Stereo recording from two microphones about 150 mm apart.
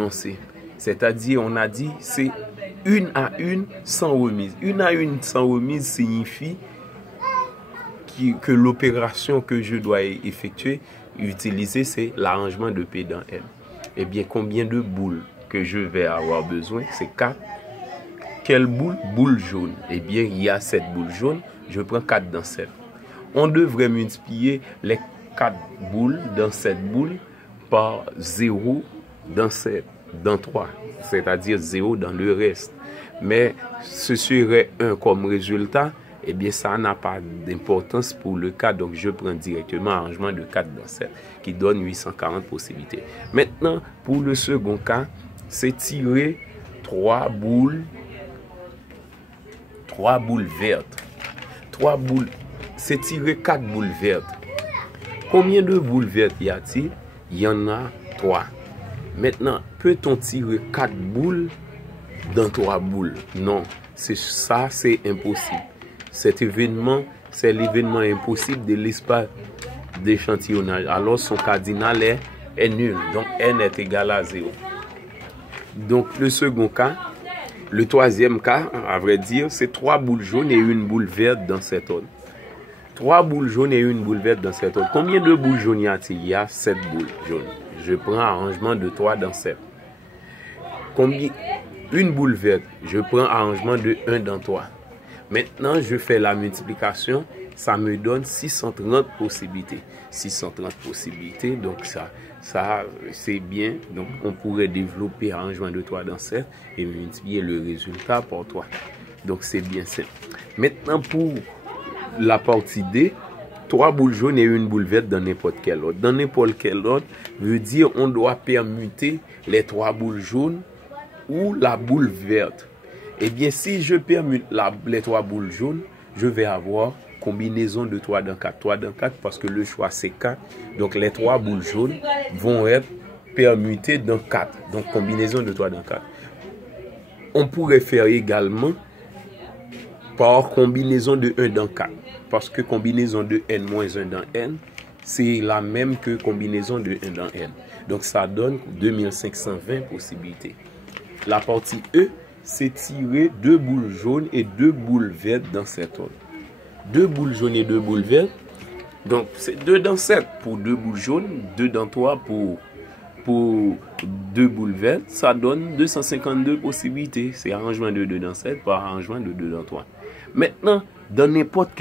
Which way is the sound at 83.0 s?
15° right (ahead or behind).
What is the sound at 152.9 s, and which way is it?
Speech, 20° right (ahead or behind).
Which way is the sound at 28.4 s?
10° left (ahead or behind).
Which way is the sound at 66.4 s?
15° right (ahead or behind).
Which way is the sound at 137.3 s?
20° right (ahead or behind).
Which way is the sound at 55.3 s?
10° right (ahead or behind).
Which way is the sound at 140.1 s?
20° right (ahead or behind).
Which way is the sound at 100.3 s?
5° right (ahead or behind).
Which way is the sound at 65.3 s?
35° right (ahead or behind).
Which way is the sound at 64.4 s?
10° right (ahead or behind).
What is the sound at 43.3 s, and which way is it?
Speech, 10° right (ahead or behind).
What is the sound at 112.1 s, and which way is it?
Speech, 5° right (ahead or behind).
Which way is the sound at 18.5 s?
Centre (ahead or behind).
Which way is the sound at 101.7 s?
5° right (ahead or behind).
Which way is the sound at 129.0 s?
15° right (ahead or behind).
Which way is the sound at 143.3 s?
5° right (ahead or behind).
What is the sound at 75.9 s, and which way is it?
Speech, 10° right (ahead or behind).